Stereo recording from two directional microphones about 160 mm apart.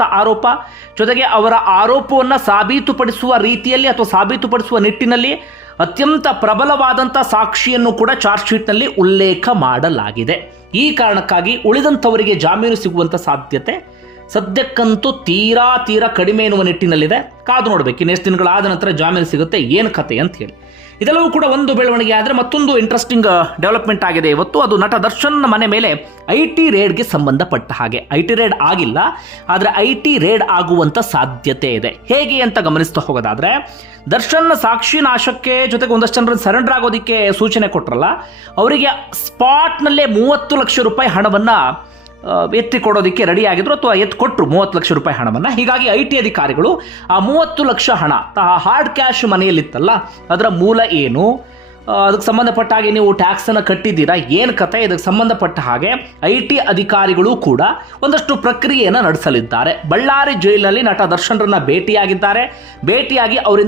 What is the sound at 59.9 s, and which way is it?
Speech, 10° right (ahead or behind).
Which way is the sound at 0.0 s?
20° right (ahead or behind).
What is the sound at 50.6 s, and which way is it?
Speech, 20° right (ahead or behind).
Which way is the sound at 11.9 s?
25° right (ahead or behind).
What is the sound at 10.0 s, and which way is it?
Speech, 40° right (ahead or behind).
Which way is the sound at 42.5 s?
15° right (ahead or behind).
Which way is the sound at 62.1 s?
15° right (ahead or behind).